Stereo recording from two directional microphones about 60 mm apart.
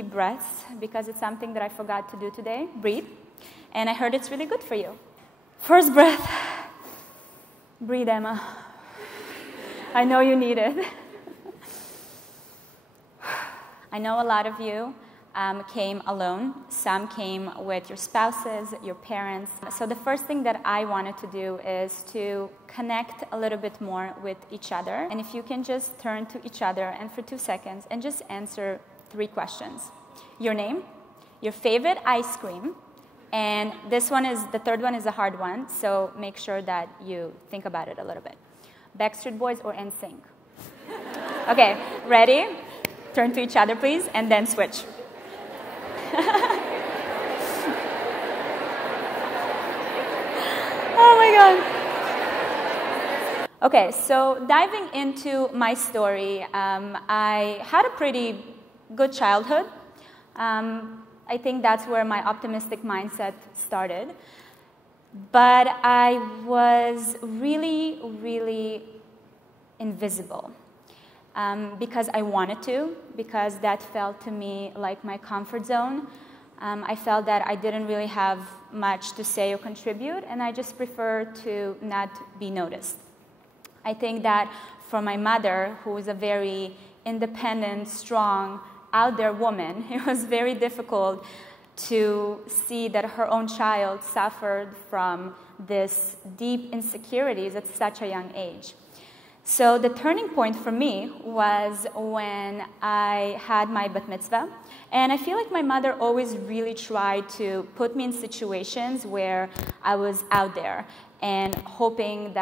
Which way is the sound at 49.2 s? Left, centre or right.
Centre.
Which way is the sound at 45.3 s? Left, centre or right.
Centre.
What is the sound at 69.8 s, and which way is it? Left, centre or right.
A woman's voice, centre.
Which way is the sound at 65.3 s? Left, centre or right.
Centre.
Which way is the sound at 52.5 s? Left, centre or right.
Centre.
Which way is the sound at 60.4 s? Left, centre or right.
Centre.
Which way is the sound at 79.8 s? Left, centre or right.
Centre.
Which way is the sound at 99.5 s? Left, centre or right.
Centre.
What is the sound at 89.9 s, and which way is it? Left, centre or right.
A woman's voice, centre.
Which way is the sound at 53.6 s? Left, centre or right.
Centre.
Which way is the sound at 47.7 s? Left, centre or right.
Right.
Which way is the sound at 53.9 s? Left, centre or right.
Centre.